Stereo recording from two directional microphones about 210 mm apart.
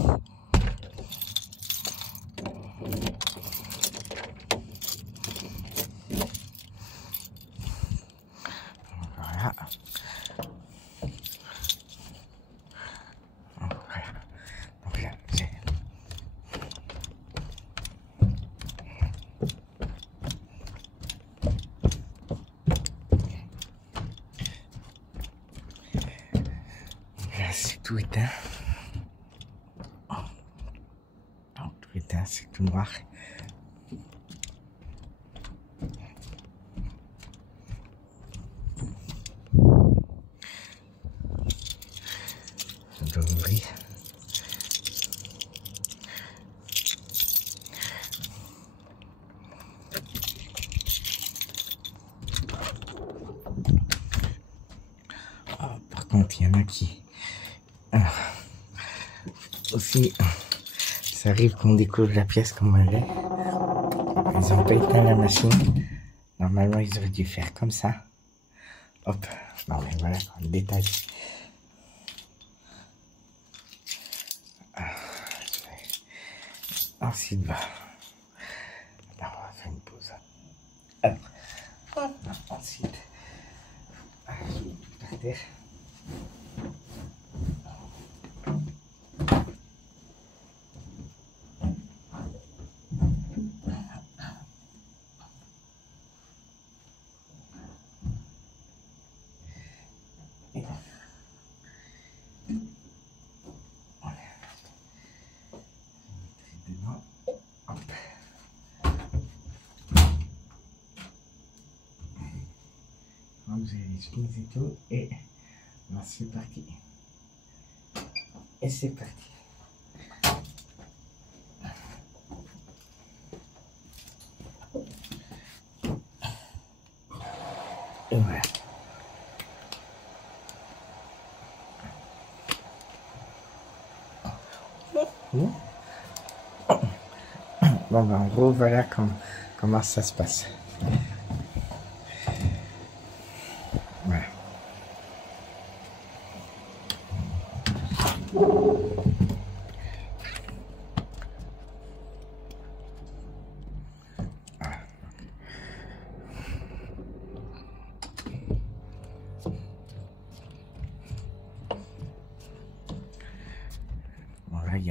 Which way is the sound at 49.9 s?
35° left (ahead or behind).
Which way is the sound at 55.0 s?
30° left (ahead or behind).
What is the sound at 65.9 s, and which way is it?
Speech, 10° right (ahead or behind).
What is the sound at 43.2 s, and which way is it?
Keys jangling, 40° left (ahead or behind).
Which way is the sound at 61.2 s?
35° left (ahead or behind).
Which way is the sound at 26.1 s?
10° right (ahead or behind).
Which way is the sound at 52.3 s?
35° left (ahead or behind).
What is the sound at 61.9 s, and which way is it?
Speech, 5° right (ahead or behind).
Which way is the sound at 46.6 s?
35° left (ahead or behind).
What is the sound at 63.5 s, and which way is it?
Music, 15° right (ahead or behind).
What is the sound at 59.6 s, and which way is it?
Keys jangling, 50° left (ahead or behind).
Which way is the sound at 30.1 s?
Centre (ahead or behind).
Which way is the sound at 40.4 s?
40° left (ahead or behind).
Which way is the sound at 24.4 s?
Centre (ahead or behind).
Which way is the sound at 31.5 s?
5° left (ahead or behind).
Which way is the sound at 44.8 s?
40° left (ahead or behind).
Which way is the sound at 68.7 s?
5° left (ahead or behind).